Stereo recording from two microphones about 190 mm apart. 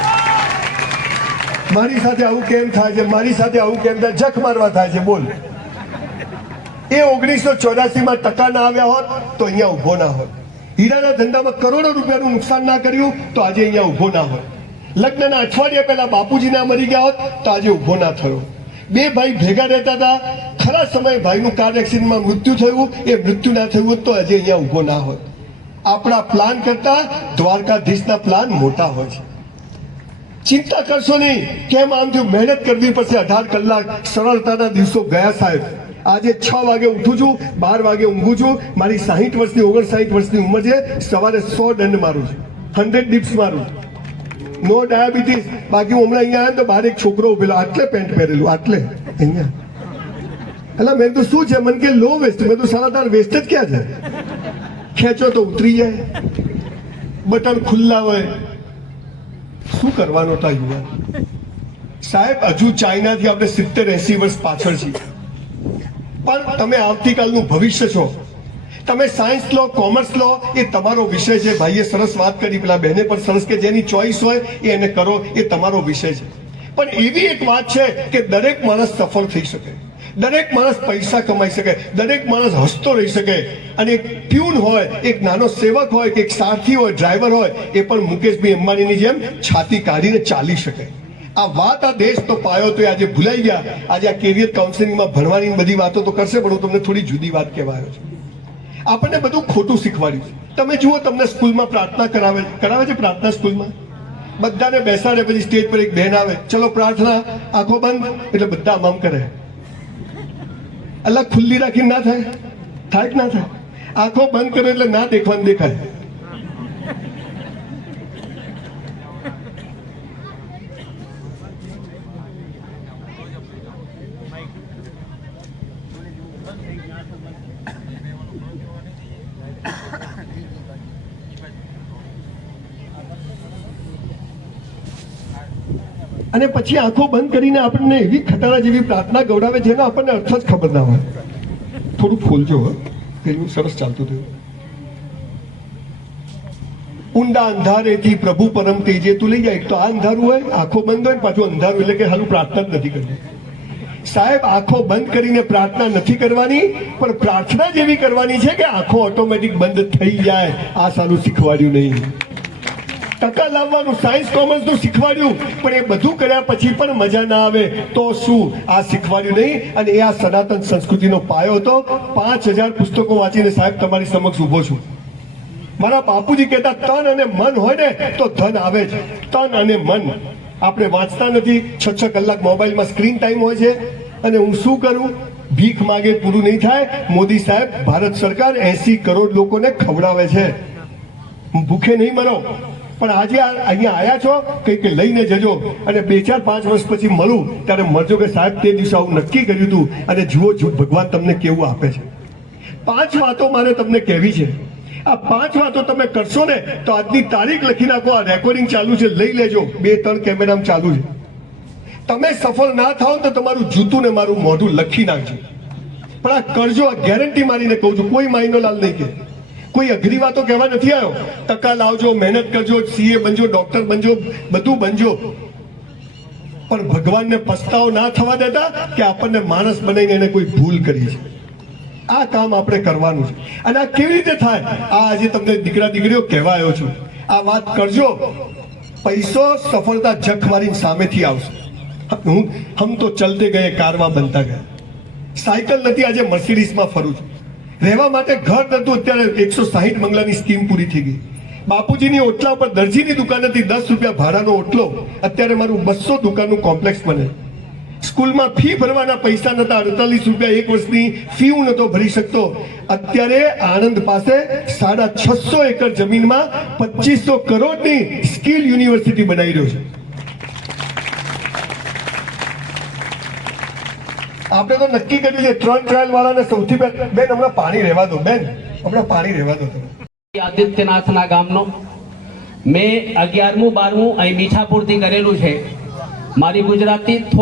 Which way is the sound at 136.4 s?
45° right (ahead or behind).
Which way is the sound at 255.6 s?
45° right (ahead or behind).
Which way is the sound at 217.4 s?
50° right (ahead or behind).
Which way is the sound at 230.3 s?
70° right (ahead or behind).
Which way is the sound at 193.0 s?
50° right (ahead or behind).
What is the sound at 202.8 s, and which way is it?
A man's voice, 60° right (ahead or behind).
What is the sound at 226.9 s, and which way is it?
A man's voice, 50° right (ahead or behind).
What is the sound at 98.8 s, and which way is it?
A man's voice, 50° right (ahead or behind).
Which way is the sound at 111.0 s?
50° right (ahead or behind).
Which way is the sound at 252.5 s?
55° right (ahead or behind).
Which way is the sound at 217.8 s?
75° right (ahead or behind).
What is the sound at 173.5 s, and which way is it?
A man's voice, 45° right (ahead or behind).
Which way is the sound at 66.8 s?
50° right (ahead or behind).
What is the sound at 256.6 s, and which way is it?
Speech, 65° right (ahead or behind).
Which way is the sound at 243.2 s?
70° right (ahead or behind).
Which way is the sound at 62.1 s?
50° right (ahead or behind).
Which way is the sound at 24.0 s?
55° right (ahead or behind).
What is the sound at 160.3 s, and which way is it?
A man's voice, 40° right (ahead or behind).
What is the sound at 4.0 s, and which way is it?
A man's voice, 25° right (ahead or behind).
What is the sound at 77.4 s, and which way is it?
Speech, 55° right (ahead or behind).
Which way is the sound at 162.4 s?
50° left (ahead or behind).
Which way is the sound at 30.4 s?
55° right (ahead or behind).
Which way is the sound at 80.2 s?
50° right (ahead or behind).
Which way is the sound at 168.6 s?
45° right (ahead or behind).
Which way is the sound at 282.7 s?
50° right (ahead or behind).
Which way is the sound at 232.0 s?
65° right (ahead or behind).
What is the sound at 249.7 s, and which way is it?
Speech, 60° right (ahead or behind).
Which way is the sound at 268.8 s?
50° right (ahead or behind).